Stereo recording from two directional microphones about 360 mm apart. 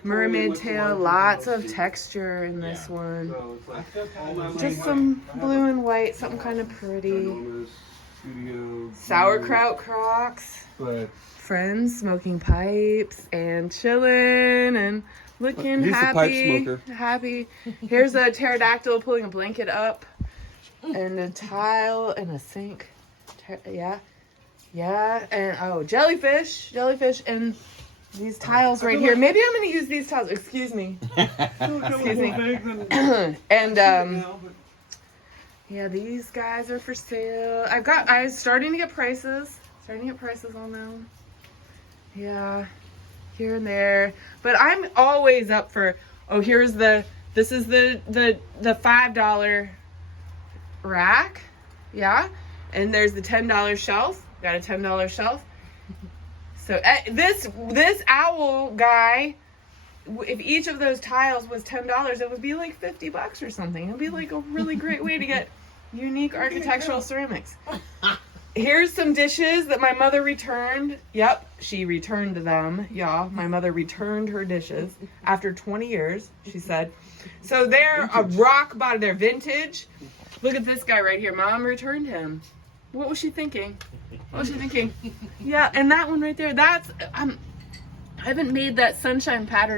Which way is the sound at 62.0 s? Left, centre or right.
Centre.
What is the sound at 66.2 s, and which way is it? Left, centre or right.
A woman's voice, centre.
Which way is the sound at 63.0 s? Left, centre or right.
Right.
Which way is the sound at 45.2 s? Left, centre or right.
Centre.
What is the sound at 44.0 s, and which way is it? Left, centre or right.
Speech, centre.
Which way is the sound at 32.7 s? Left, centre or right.
Centre.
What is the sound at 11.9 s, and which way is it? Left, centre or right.
Speech, centre.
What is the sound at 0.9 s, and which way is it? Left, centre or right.
Speech, centre.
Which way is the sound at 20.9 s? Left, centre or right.
Centre.